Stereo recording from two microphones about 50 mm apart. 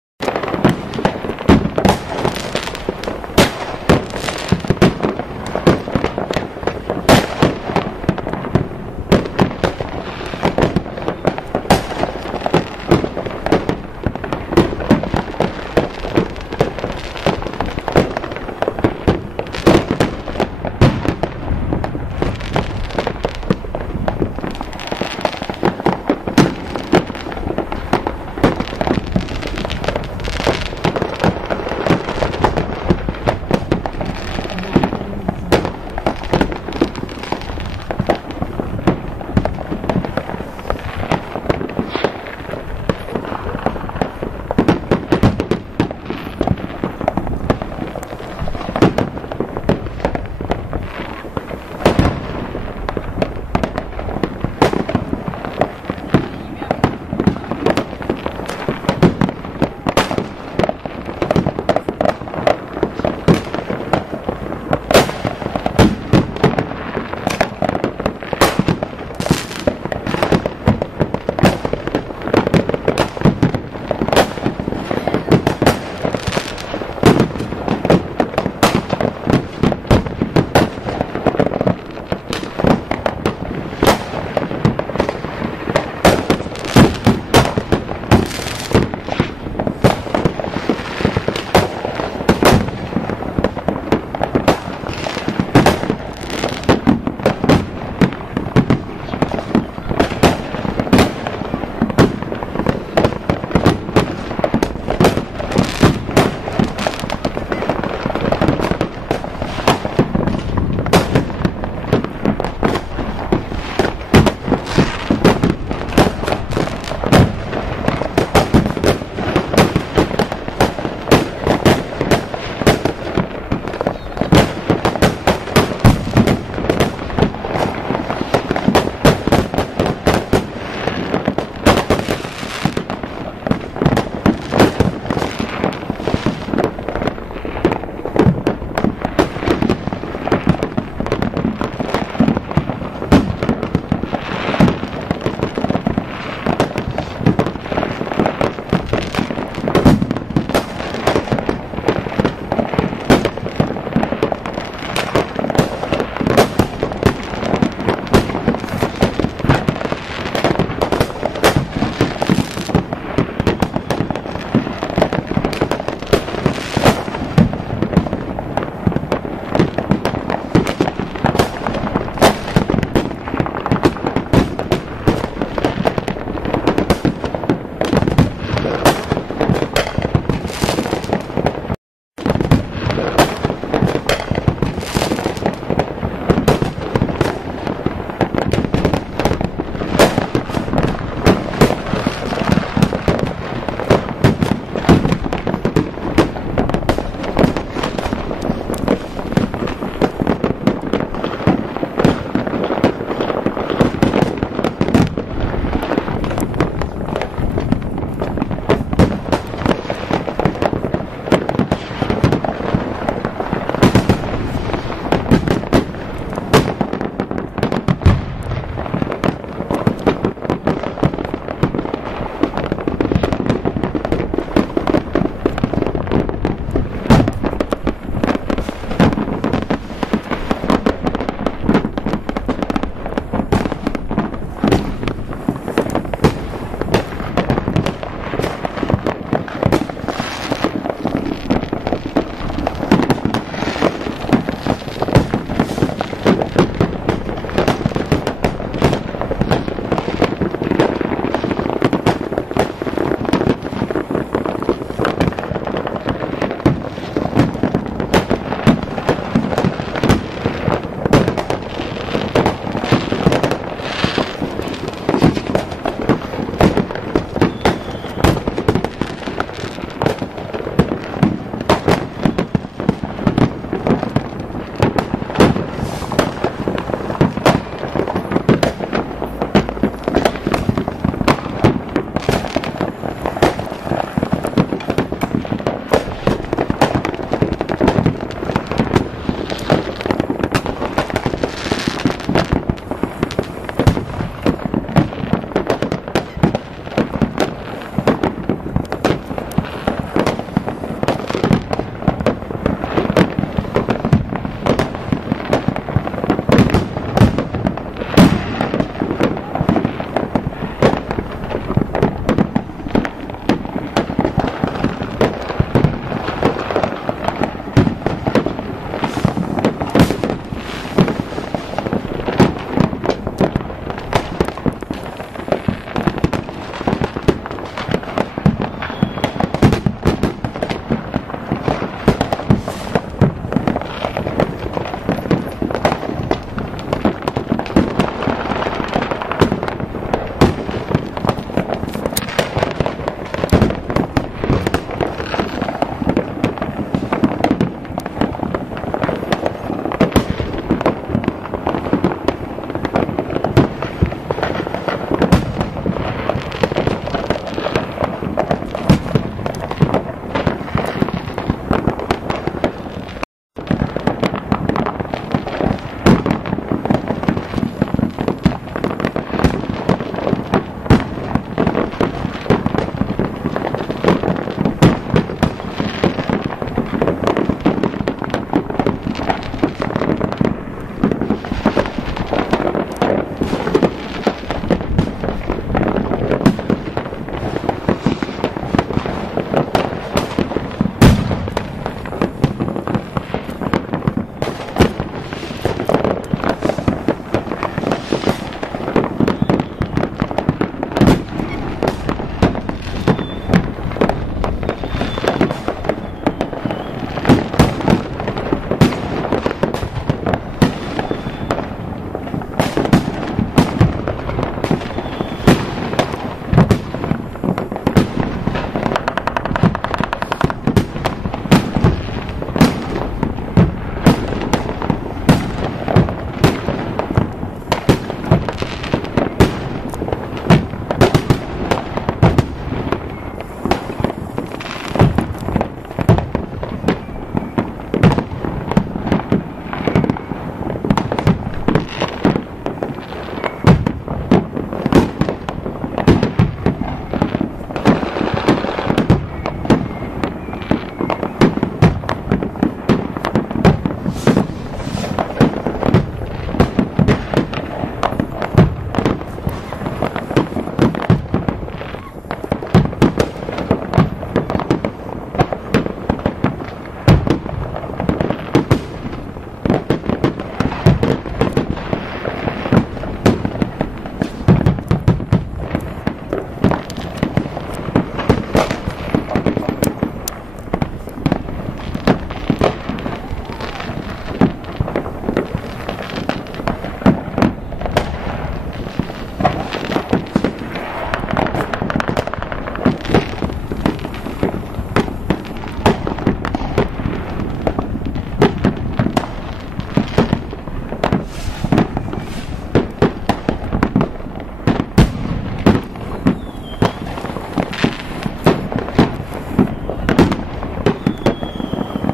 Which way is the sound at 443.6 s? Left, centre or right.
Centre.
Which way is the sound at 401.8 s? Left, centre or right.
Centre.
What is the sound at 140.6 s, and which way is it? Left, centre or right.
Fireworks, centre.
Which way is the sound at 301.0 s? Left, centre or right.
Centre.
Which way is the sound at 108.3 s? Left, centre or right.
Centre.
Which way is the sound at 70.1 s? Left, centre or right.
Centre.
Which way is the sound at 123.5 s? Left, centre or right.
Centre.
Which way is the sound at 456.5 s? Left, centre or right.
Left.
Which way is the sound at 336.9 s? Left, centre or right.
Centre.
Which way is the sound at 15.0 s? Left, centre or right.
Centre.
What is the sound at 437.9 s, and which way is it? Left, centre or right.
Fireworks, centre.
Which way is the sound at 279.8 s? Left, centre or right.
Centre.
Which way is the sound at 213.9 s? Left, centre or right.
Centre.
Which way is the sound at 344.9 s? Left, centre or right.
Left.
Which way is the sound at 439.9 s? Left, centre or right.
Left.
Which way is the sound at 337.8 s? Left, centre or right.
Centre.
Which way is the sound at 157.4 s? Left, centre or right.
Centre.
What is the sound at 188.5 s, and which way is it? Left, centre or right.
Fireworks, centre.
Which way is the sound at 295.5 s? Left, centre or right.
Centre.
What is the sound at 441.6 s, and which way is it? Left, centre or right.
Fireworks, left.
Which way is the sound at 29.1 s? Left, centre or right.
Centre.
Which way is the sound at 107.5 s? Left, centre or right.
Centre.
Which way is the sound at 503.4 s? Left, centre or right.
Centre.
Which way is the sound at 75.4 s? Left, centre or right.
Centre.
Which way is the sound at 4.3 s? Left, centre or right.
Centre.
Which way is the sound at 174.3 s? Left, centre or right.
Centre.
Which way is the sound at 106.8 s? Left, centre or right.
Centre.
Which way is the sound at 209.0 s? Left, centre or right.
Centre.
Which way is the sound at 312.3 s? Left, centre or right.
Centre.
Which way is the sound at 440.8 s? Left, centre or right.
Centre.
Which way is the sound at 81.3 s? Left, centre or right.
Left.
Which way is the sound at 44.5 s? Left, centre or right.
Centre.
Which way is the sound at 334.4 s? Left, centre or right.
Centre.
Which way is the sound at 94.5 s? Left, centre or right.
Centre.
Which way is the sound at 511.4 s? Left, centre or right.
Left.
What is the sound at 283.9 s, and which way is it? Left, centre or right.
Fireworks, left.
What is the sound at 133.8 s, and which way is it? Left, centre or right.
Fireworks, centre.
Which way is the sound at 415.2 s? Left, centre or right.
Centre.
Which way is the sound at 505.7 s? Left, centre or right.
Right.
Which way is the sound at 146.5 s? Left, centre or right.
Centre.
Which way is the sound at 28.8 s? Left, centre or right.
Left.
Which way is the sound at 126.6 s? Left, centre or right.
Right.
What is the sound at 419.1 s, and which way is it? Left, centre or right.
Machine gun, centre.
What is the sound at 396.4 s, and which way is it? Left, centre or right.
Fireworks, centre.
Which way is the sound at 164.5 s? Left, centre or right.
Left.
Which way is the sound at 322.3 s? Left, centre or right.
Centre.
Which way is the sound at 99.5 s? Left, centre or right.
Left.